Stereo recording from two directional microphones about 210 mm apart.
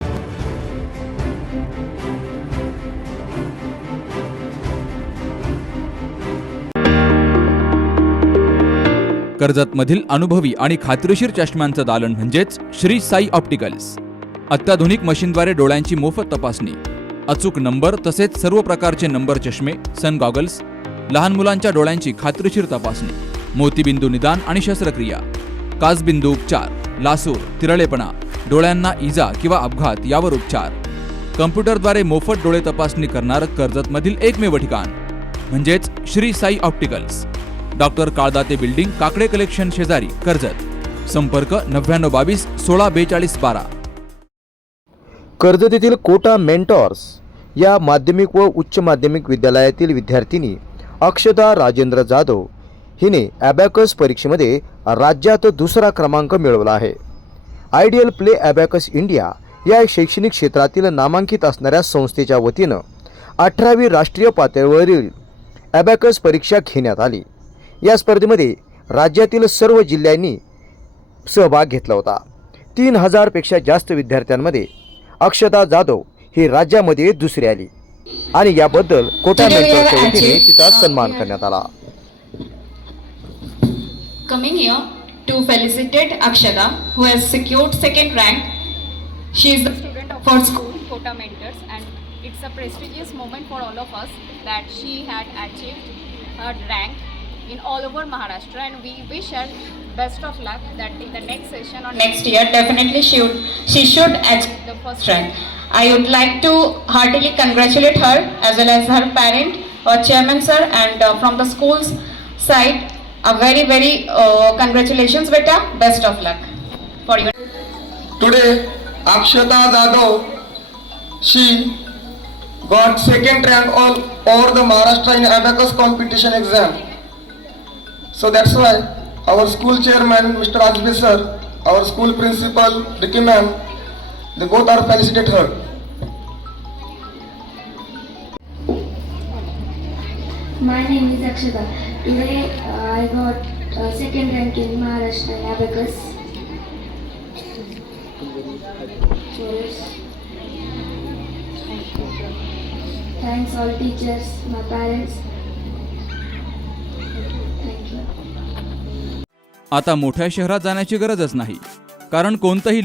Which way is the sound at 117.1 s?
30° right (ahead or behind).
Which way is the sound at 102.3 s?
30° right (ahead or behind).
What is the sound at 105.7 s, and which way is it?
A woman's voice, 30° right (ahead or behind).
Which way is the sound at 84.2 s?
35° right (ahead or behind).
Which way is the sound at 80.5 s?
5° left (ahead or behind).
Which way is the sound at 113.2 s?
30° right (ahead or behind).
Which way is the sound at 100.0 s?
Centre (ahead or behind).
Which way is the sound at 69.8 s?
15° left (ahead or behind).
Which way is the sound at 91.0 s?
Centre (ahead or behind).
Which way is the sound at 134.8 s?
35° right (ahead or behind).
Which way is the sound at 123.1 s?
35° right (ahead or behind).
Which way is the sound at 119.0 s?
35° right (ahead or behind).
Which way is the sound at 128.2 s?
35° right (ahead or behind).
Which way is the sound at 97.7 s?
Centre (ahead or behind).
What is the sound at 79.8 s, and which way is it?
A woman's voice, 35° right (ahead or behind).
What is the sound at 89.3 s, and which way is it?
A woman's voice, 35° right (ahead or behind).